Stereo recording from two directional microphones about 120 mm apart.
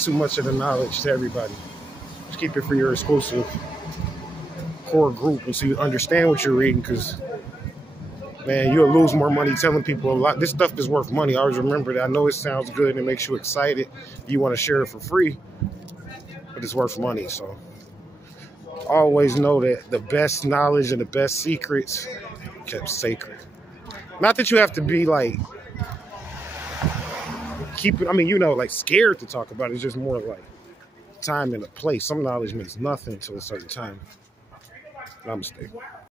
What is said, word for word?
too much of the knowledge to everybody. Just keep it for your exclusive core group and so you understand what you're reading, because man, you'll lose more money telling people a lot. This stuff is worth money. Always remember that. I know it sounds good and it makes you excited. You want to share it for free, but it's worth money. So always know that the best knowledge and the best secrets kept sacred. Not that you have to be like keep it, I mean, you know, like scared to talk about it. It's just more like time and a place. Some knowledge means nothing until a certain time. Namaste.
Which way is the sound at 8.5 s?
15° left (ahead or behind).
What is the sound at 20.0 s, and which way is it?
Speech, 25° left (ahead or behind).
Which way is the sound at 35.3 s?
15° left (ahead or behind).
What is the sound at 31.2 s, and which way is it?
Speech, 20° left (ahead or behind).